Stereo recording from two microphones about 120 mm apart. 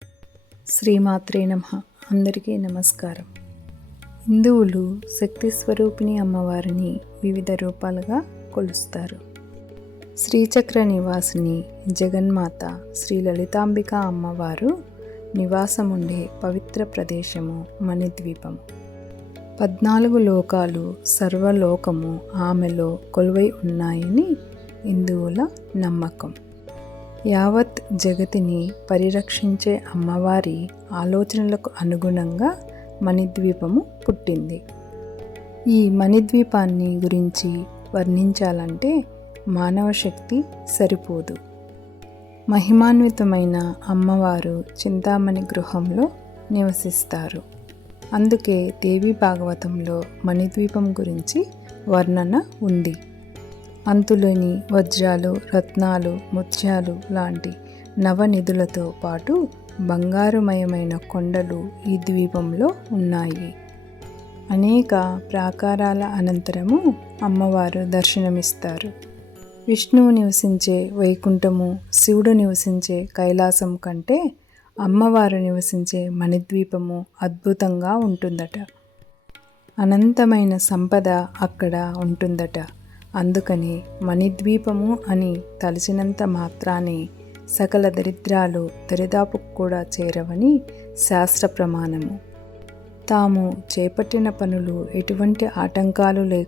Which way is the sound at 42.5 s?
30° left (ahead or behind).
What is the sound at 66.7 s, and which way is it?
Speech, 5° left (ahead or behind).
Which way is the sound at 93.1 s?
30° left (ahead or behind).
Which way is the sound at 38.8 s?
25° left (ahead or behind).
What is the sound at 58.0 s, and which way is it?
Speech, 30° left (ahead or behind).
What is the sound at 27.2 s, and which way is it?
Speech, 30° left (ahead or behind).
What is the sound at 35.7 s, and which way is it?
Speech, 30° left (ahead or behind).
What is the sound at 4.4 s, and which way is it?
Speech, 15° left (ahead or behind).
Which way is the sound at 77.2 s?
25° left (ahead or behind).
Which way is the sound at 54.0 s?
30° left (ahead or behind).